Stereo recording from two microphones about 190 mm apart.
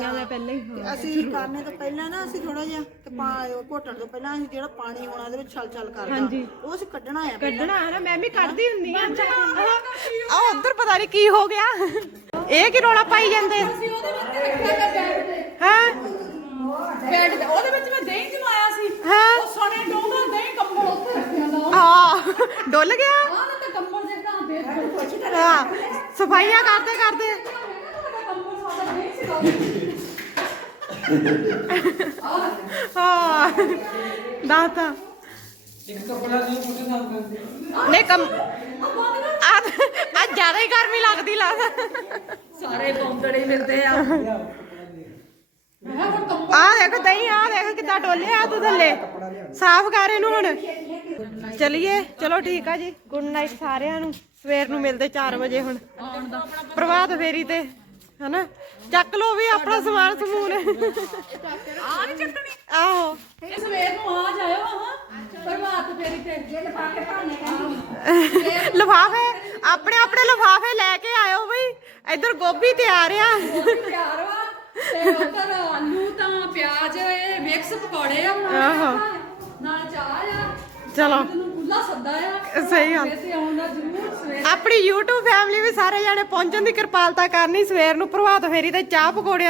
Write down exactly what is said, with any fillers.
ਪਹਿਲਾਂ ਹੀ ਅਸੀਂ ਕਰਨੇ ਤੋਂ ਪਹਿਲਾਂ ਨਾ ਅਸੀਂ ਥੋੜਾ ਜਿਹਾ ਤੇ ਘੋਟਣ ਤੋਂ ਪਹਿਲਾਂ ਅਸੀਂ ਜਿਹੜਾ ਪਾਣੀ ਹੋਣਾ ਉਹਦੇ ਵਿੱਚ ਛਲ ਛਲ ਕਰਦਾ ਉਹ ਅਸੀਂ ਕੱਢਣਾ ਆ ਕੱਢਣਾ ਹੈ ਨਾ ਮੈਂ ਵੀ ਕੱਢਦੀ ਹੁੰਦੀ ਆ ਆ ਉਧਰ ਪਤਾ ਨਹੀਂ ਕੀ ਹੋ ਗਿਆ ਇਹ ਕੀ ਰੌਲਾ ਪਾਈ ਜਾਂਦੇ ਹਾਂ ਬੈਡ ਦੇ ਉਹਦੇ ਵਿੱਚ ਮੈਂ ਦਹੀਂ ਜਮਾਇਆ ਸੀ ਉਹ ਸੋਨੇ ਡੋਂਗਾ ਦਹੀਂ ਕੰਬਲ ਉੱਤੇ ਰੱਖਿਆ ਹੁੰਦਾ ਹਾਂ ਡੁੱਲ ਗਿਆ ਹਾਂ ਨਾ ਤਾਂ ਕੰਬਲ ਦੇ ਤਾਂ ਦੇ ਹਾਂ ਸਫਾਈਆਂ ਕਰਦੇ ਕਰਦੇ ਹਾਂ ਦਾਤਾ ਇੱਕ ਕੱਪੜਾ ਦੀ ਮੁੱਠੀ ਸਾਫ ਕਰਦੇ ਨਹੀਂ ਕੰਮ ਆ ਅੱਜ ਜ਼ਿਆਦਾ ਹੀ ਗਰਮੀ ਲੱਗਦੀ ਲੱਗਦਾ ਸਾਰੇ ਪੌਂਦੜੇ ਮਿਲਦੇ ਆ ਆ ਦੇਖ ਦਹੀਂ ਆ ਦੇਖ ਕਿੱਦਾਂ ਡੋਲਿਆ ਤੂੰ ਥੱਲੇ ਸਾਫ਼ ਕਰ ਇਹਨੂੰ ਹੁਣ ਚਲਿਏ ਚਲੋ ਠੀਕ ਆ ਜੀ ਗੁੱਡ ਨਾਈਟ ਸਾਰਿਆਂ ਨੂੰ ਸਵੇਰ ਨੂੰ ਮਿਲਦੇ ਚਾਰ ਵਜੇ ਹੁਣ ਪ੍ਰਭਾਤ ਫੇਰੀ ਤੇ ਹਨਾ ਚੱਕ ਲੋ ਵੀ ਆਪਣਾ ਸਮਾਨ ਸਮੂਨ ਆ ਨਹੀਂ ਚੱਕਣੀ ਆਹੋ ਸਵੇਰ ਨੂੰ ਆ ਜਾਇਓ ਹਾਂ ਪ੍ਰਭਾਤ ਫੇਰੀ ਤੇ ਜੇ ਲਿਫਾਫੇ ਭਰਨੇ ਕਹਿੰਦੀ ਲਿਫਾਫੇ ਆਪਣੇ ਆਪਣੇ ਲਿਫਾਫੇ ਲੈ ਕੇ ਆਇਓ ਬਈ ਇੱਧਰ ਗੋਭੀ ਤਿਆਰ ਆ ਗੋਭੀ ਤਿਆਰ ਵਾ ਤੇ ਉਧਰ ਆਲੂ ਤਾਂ ਪਿਆਜ਼ ਇਹ ਮਿਕਸ ਪਕੌੜੇ ਆ ਆਹੋ ਨਾਲ ਚਾਹ ਆ ਚਲੋ ਖੁੱਲਾ ਸੱਦਾ ਆ ਸਹੀ ਗੱਲ ਵੈਸੇ ਆਉਂਦਾ ਜ਼ਰੂਰ ਸਵੇਰ ਆਪਣੀ YouTube ਫੈਮਿਲੀ ਵੀ ਸਾਰੇ ਜਾਣੇ ਪਹੁੰਚਣ ਦੀ ਕਿਰਪਾਲਤਾ ਕਰਨੀ ਸਵੇਰ ਨੂੰ ਪ੍ਰਭਾਤ ਫੇਰੀ ਤੇ ਚਾਹ ਪਕੌੜੇ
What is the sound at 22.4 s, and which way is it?
Speech, 20° left (ahead or behind).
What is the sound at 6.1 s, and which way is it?
A woman's voice, 45° right (ahead or behind).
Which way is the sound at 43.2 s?
90° left.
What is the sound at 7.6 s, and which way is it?
A woman's voice, 45° right (ahead or behind).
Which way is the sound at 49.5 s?
10° left (ahead or behind).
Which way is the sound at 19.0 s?
20° left (ahead or behind).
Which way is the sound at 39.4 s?
5° left (ahead or behind).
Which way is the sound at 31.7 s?
5° left (ahead or behind).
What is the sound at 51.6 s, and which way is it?
A woman's voice, centre (ahead or behind).